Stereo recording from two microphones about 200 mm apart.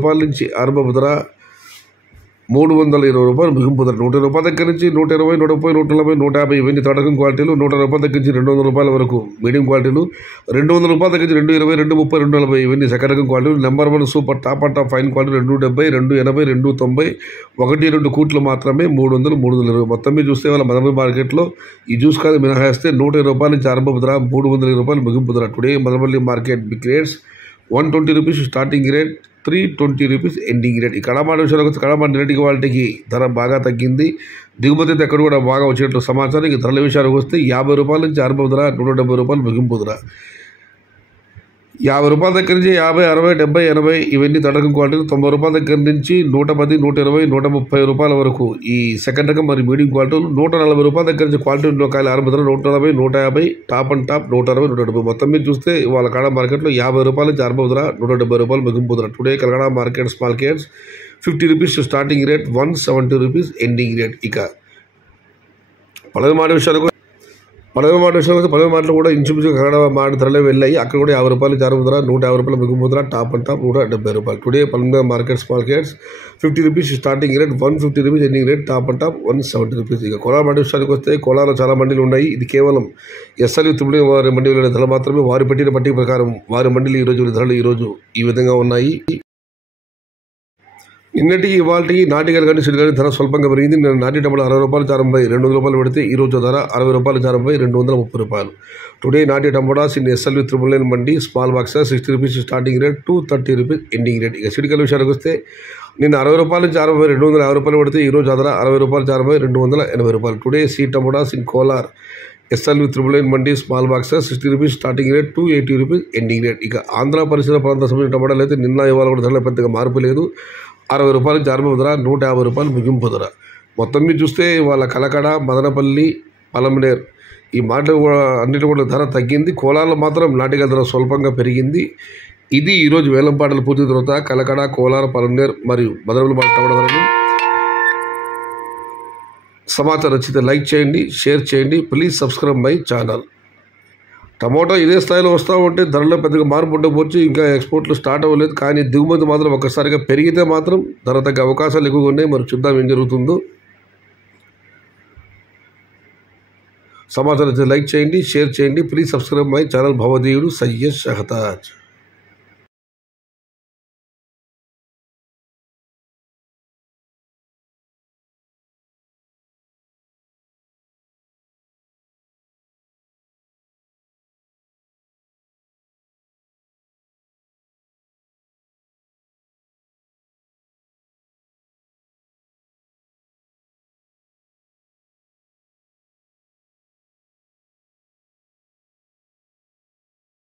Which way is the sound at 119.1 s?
10° right (ahead or behind).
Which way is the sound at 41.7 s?
15° right (ahead or behind).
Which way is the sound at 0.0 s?
10° right (ahead or behind).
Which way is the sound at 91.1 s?
15° right (ahead or behind).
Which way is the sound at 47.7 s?
10° right (ahead or behind).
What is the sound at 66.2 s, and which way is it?
Speech, 15° right (ahead or behind).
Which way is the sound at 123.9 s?
10° right (ahead or behind).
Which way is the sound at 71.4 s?
15° right (ahead or behind).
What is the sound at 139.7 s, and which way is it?
Speech, 15° right (ahead or behind).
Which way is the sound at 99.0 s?
15° right (ahead or behind).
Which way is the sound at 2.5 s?
10° right (ahead or behind).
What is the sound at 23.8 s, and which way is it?
A man's voice, 15° right (ahead or behind).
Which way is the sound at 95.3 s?
10° right (ahead or behind).